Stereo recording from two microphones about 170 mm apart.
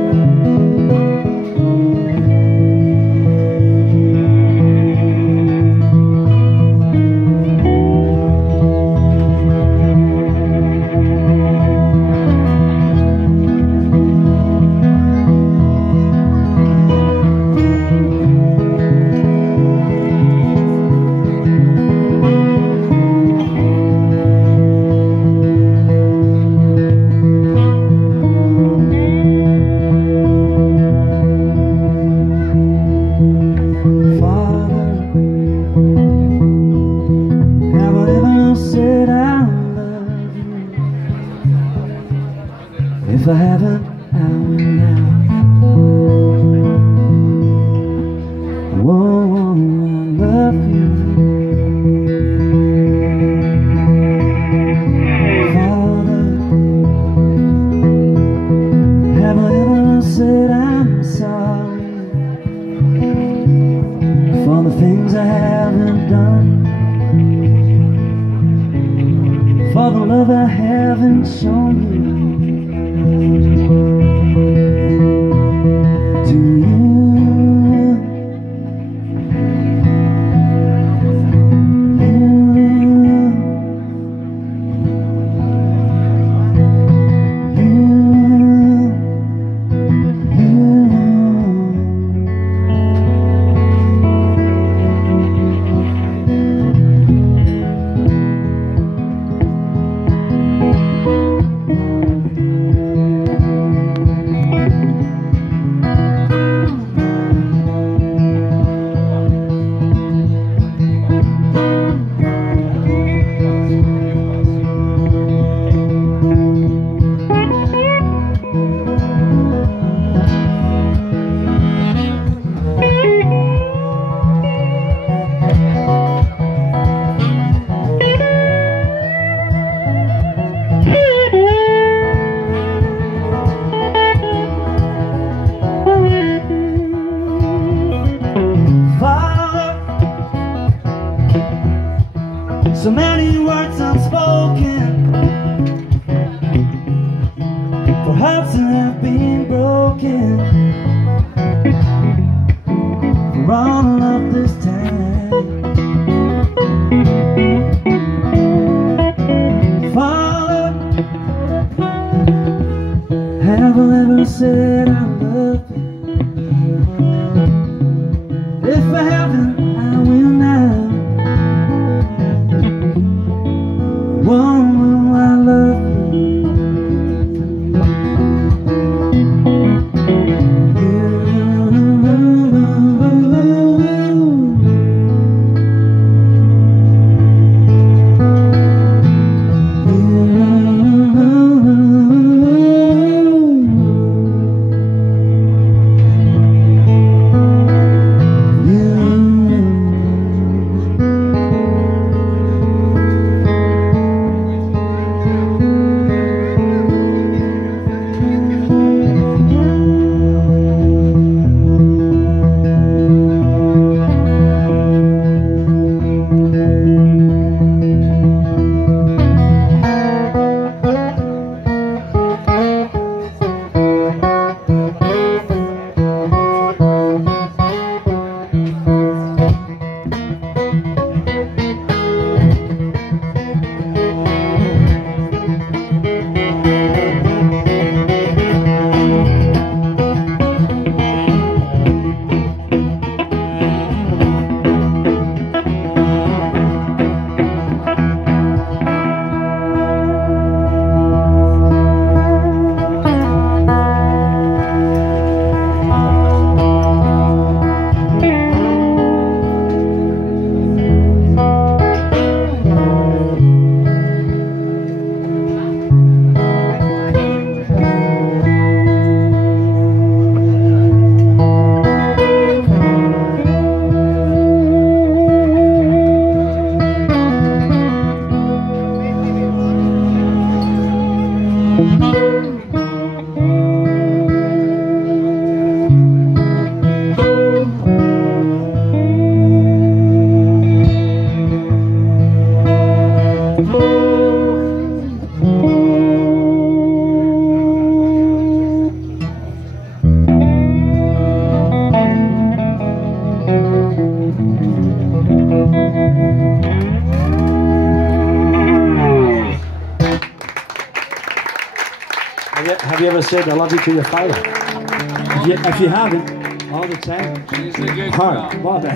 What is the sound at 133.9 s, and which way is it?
Music, 20° left (ahead or behind).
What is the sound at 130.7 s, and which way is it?
Music, 30° left (ahead or behind).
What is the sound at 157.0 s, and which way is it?
Music, 10° left (ahead or behind).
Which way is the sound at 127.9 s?
50° left (ahead or behind).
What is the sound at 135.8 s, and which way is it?
Music, 25° left (ahead or behind).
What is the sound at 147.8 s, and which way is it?
Music, 45° left (ahead or behind).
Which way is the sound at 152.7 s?
5° left (ahead or behind).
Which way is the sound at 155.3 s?
10° left (ahead or behind).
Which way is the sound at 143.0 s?
25° left (ahead or behind).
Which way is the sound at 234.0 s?
50° left (ahead or behind).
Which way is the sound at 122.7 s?
75° left (ahead or behind).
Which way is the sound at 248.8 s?
5° right (ahead or behind).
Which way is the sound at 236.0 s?
45° left (ahead or behind).